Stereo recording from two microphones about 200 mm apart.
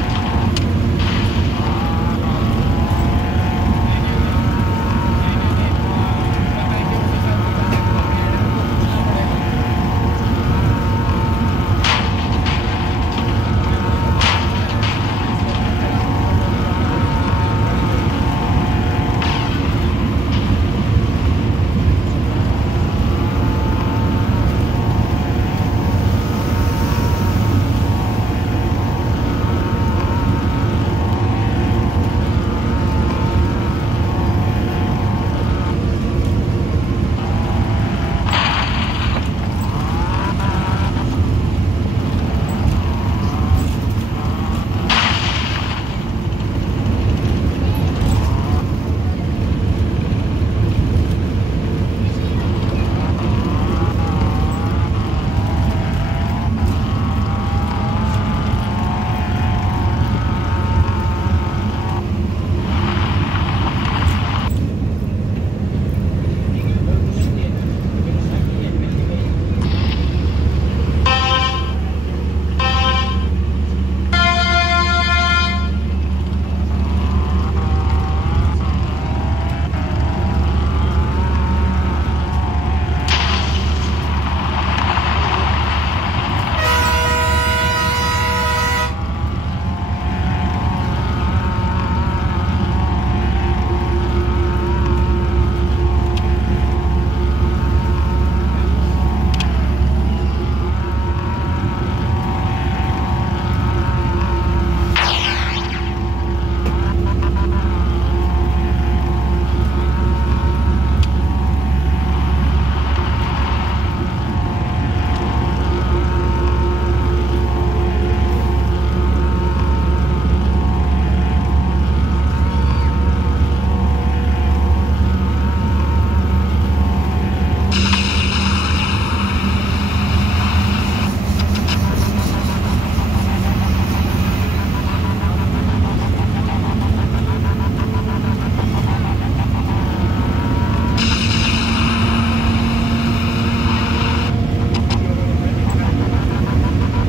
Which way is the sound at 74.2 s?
60° left (ahead or behind).